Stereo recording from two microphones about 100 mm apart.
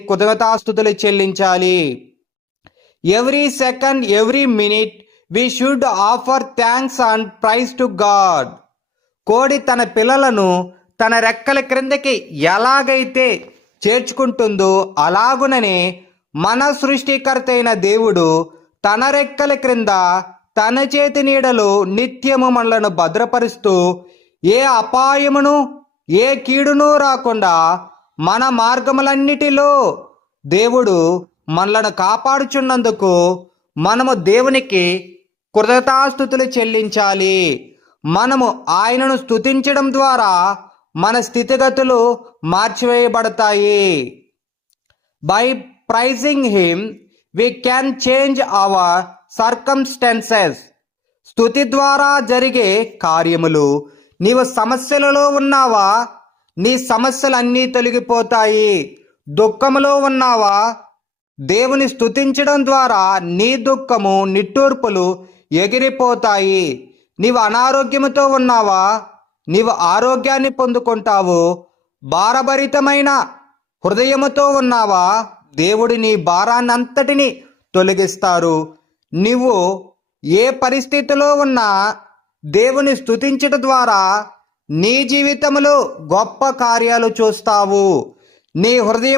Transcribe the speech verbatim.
కృతజ్ఞతాస్తుతులు చెల్లించాలి. Every second every minute we should offer thanks and praise to God. కోడి తన పిల్లలను తన రెక్కల క్రిందకి ఎలాగైతే చేర్చుకుంటుందో అలాగుననే మన సృష్టికర్త అయిన దేవుడు తన రెక్కల క్రింద తన చేతి నీడలో నిత్యము మనలను భద్రపరుస్తూ ఏ అపాయమును ఏ కీడును రాకుండా మన మార్గములన్నిటిలో దేవుడు మనలను కాపాడుచున్నందుకు మనము దేవునికి కృతజ్ఞతాస్తుతులు చెల్లించాలి. మనము ఆయనను స్తుతించడం ద్వారా మన స్థితిగతులు మార్చివేయబడతాయి. By pricing him we can change our circumstances. స్తుతి ద్వారా జరిగే కార్యములు. నీవు సమస్యలలో ఉన్నావా? నీ సమస్యలన్నీ తొలగిపోతాయి. దుఃఖములో ఉన్నావా? దేవుని స్తుతించడం ద్వారా నీ దుఃఖము నిట్టూర్పులు ఎగిరిపోతాయి. నీవు అనారోగ్యముతో ఉన్నావా? నీవు ఆరోగ్యాన్ని పొందుకుంటావు. భారభరితమైన హృదయముతో ఉన్నావా? దేవుడు నీ భారాన్ని అంతటిని తొలగిస్తారు. నీవు ఏ పరిస్థితిలో ఉన్నా దేవుని స్తుతించడం ద్వారా నీ జీవితంలో గొప్ప కార్యాలు చూస్తావు. నీ హృదయం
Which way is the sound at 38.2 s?
30° left (ahead or behind).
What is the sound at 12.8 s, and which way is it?
A man's voice, 25° left (ahead or behind).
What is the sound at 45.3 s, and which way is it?
A man's voice, 35° left (ahead or behind).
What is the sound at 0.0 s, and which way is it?
A man's voice, 30° left (ahead or behind).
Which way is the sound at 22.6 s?
30° left (ahead or behind).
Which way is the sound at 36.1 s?
35° left (ahead or behind).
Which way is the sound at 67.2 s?
35° left (ahead or behind).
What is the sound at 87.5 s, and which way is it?
A man's voice, 35° left (ahead or behind).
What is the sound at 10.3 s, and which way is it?
Speech, 20° left (ahead or behind).